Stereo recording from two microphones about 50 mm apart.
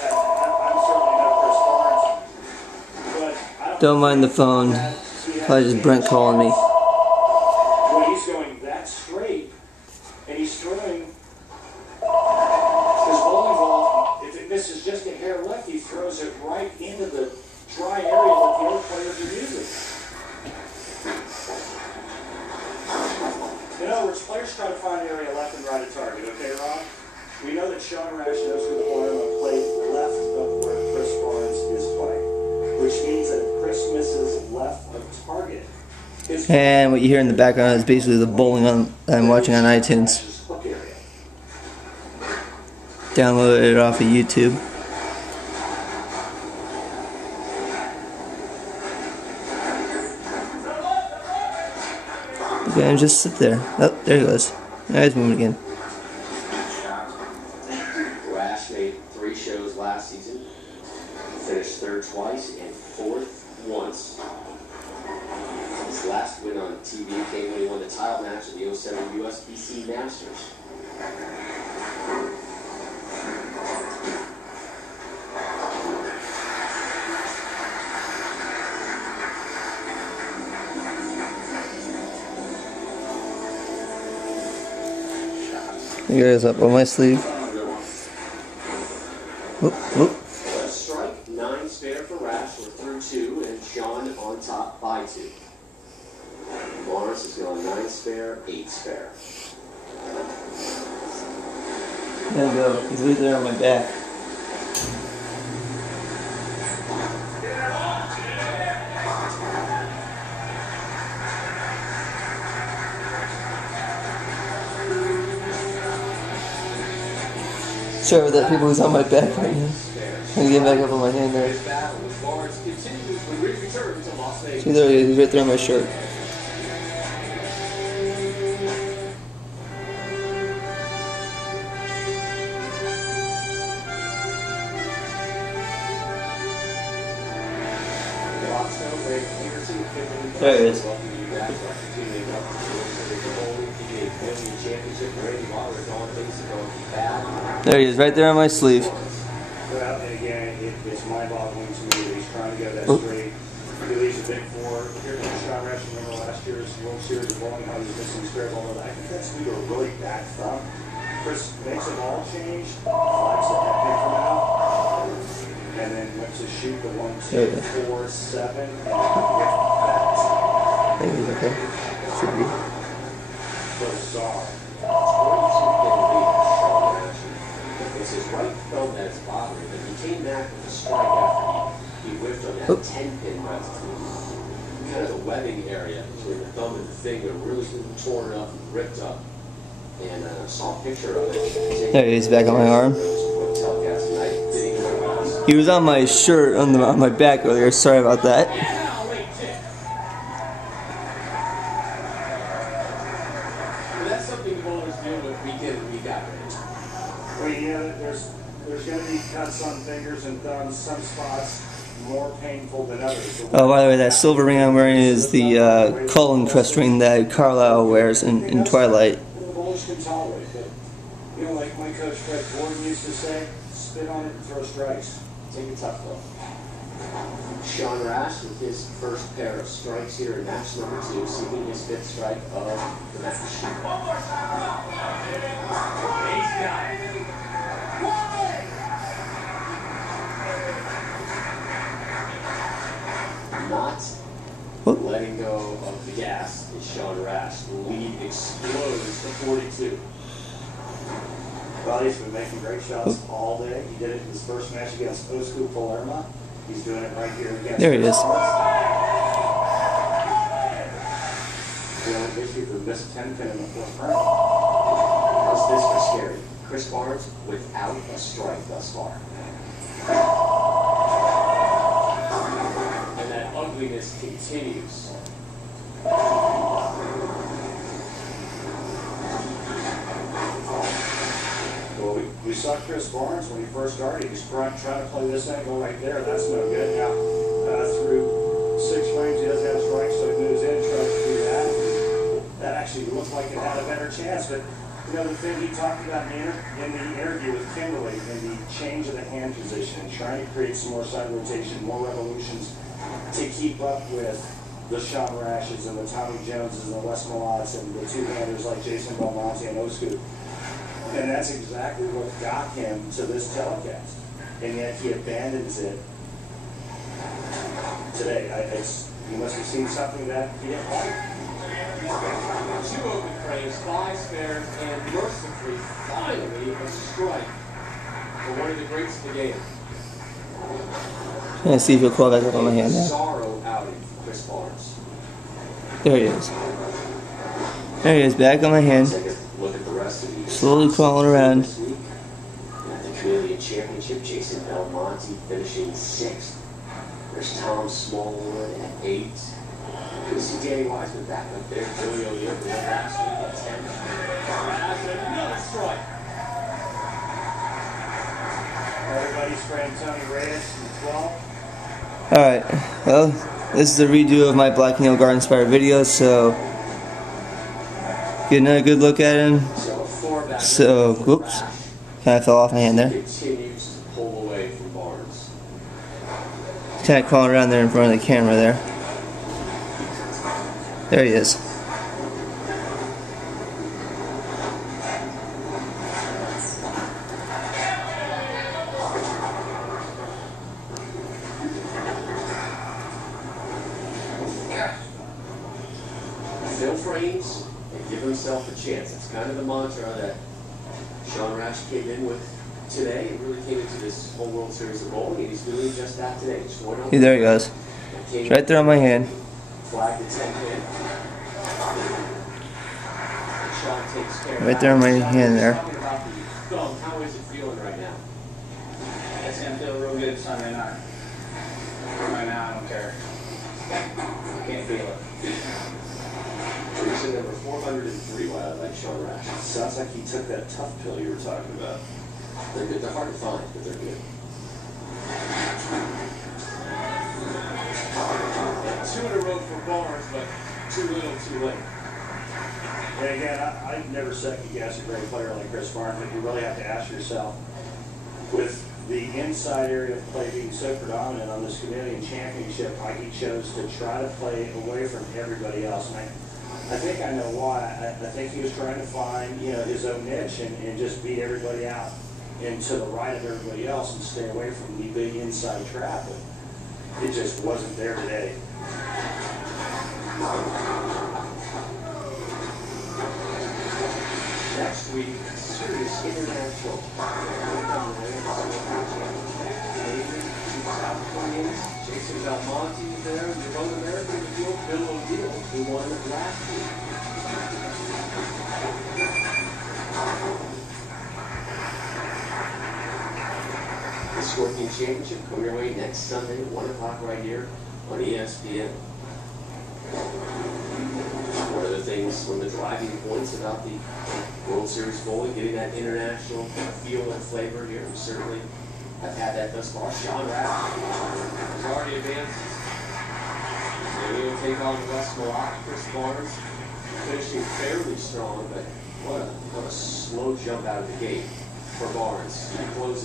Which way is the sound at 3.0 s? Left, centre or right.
Left.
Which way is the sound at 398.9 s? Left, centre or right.
Left.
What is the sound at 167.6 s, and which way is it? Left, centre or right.
Speech, left.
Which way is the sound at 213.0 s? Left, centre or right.
Centre.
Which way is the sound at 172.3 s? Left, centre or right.
Left.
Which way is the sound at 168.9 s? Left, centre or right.
Left.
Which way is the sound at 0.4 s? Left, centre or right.
Left.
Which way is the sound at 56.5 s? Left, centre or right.
Left.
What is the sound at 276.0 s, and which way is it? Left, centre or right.
Grunt, left.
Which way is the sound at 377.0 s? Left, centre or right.
Centre.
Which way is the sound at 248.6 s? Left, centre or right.
Left.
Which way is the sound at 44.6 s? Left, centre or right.
Left.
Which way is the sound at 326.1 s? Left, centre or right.
Left.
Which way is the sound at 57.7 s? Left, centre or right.
Left.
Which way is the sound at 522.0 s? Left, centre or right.
Left.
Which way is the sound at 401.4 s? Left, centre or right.
Left.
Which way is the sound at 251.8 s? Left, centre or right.
Left.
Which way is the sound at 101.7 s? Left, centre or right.
Left.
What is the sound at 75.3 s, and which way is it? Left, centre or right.
Music, left.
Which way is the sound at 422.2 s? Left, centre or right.
Left.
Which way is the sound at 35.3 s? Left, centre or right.
Left.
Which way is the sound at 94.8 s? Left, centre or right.
Left.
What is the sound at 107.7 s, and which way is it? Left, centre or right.
Music, left.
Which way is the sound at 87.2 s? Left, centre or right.
Left.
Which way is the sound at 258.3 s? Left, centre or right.
Left.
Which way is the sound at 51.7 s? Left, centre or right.
Left.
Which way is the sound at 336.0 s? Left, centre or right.
Centre.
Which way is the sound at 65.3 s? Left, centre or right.
Left.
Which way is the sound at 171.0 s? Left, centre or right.
Left.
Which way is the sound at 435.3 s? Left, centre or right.
Left.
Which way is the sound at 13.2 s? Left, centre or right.
Left.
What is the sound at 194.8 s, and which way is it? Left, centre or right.
Music, left.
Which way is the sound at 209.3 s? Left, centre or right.
Centre.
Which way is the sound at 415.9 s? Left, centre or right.
Left.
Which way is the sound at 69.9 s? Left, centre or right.
Left.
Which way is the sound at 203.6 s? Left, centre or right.
Left.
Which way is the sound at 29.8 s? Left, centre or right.
Left.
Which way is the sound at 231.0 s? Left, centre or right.
Left.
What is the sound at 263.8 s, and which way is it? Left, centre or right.
Speech, centre.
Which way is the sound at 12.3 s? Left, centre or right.
Left.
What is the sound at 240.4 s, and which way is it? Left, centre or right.
Vehicle, left.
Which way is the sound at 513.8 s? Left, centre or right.
Left.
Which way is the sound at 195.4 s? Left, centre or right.
Centre.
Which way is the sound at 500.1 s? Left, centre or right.
Left.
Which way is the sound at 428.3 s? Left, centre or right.
Centre.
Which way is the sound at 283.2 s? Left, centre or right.
Left.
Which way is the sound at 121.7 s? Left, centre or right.
Left.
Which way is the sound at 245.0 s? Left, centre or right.
Left.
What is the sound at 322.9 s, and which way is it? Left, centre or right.
Speech, left.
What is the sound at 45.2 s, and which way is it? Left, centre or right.
Vehicle, left.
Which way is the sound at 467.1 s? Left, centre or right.
Left.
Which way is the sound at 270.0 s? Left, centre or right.
Left.